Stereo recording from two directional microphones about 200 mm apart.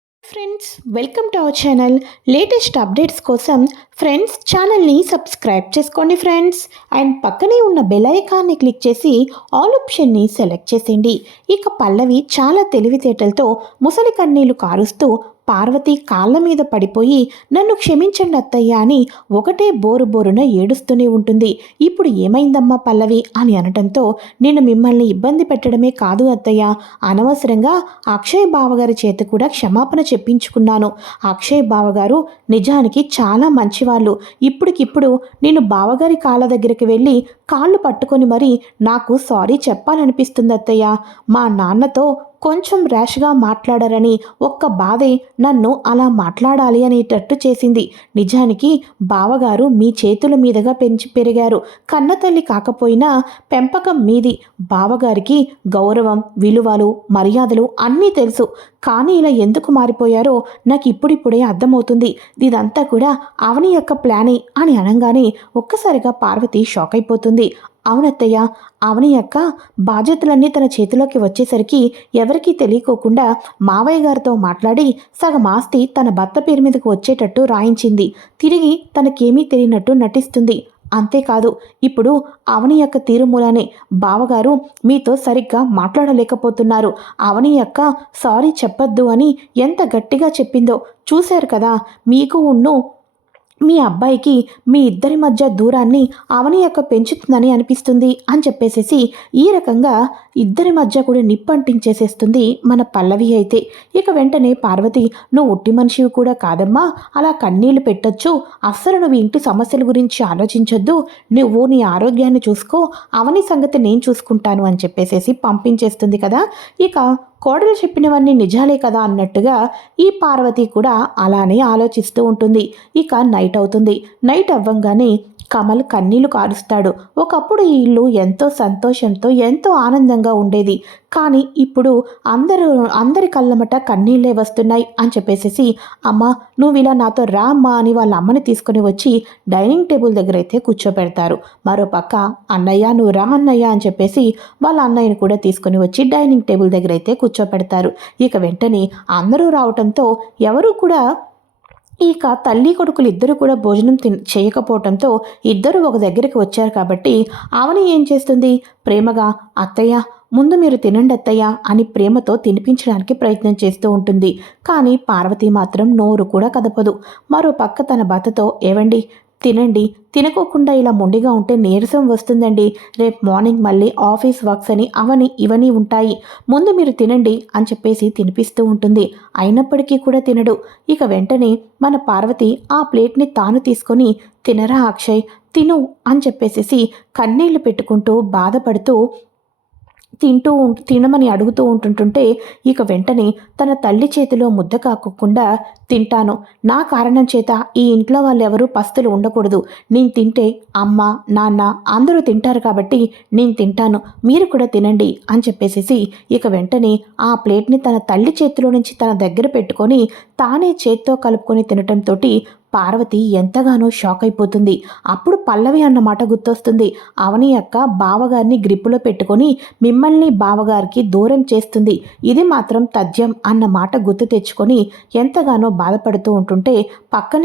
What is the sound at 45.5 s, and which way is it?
A woman's voice, 30° right (ahead or behind).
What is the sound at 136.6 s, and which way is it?
A woman's voice, 25° right (ahead or behind).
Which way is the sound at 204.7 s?
20° right (ahead or behind).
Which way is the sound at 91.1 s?
30° right (ahead or behind).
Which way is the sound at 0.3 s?
30° right (ahead or behind).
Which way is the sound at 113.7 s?
25° right (ahead or behind).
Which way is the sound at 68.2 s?
25° right (ahead or behind).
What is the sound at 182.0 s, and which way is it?
A woman's voice, 25° right (ahead or behind).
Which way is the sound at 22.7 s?
30° right (ahead or behind).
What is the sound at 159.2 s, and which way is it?
A woman's voice, 25° right (ahead or behind).